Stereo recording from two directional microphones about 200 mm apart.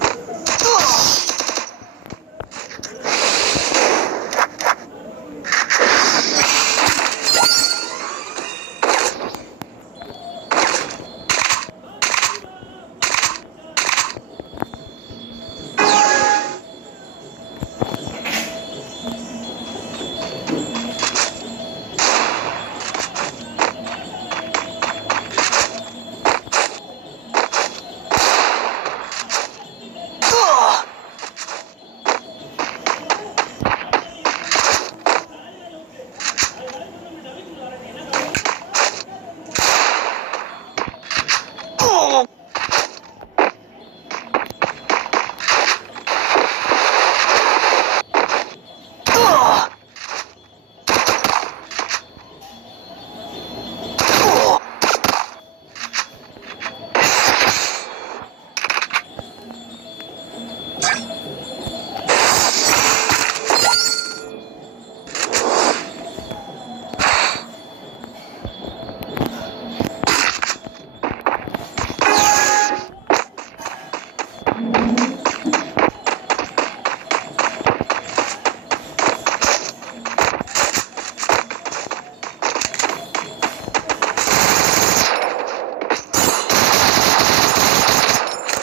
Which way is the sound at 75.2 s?
55° right (ahead or behind).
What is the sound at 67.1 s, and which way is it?
Crow, 55° right (ahead or behind).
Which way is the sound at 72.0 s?
60° right (ahead or behind).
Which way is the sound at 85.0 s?
60° right (ahead or behind).